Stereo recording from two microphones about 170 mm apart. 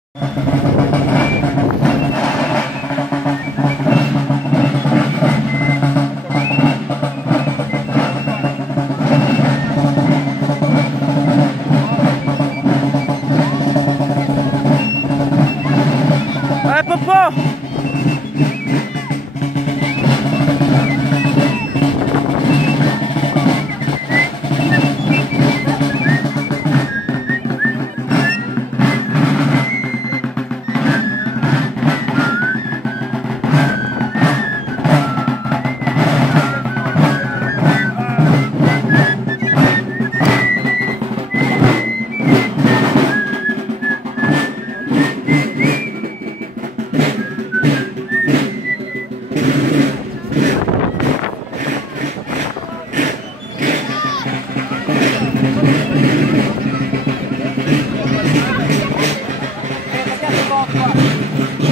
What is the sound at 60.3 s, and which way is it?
Vehicle, 40° right (ahead or behind).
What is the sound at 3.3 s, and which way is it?
Music, 10° left (ahead or behind).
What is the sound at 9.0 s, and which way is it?
Vehicle, 15° left (ahead or behind).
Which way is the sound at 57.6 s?
50° right (ahead or behind).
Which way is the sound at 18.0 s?
55° left (ahead or behind).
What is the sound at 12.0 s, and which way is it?
Music, 20° left (ahead or behind).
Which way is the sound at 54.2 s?
60° right (ahead or behind).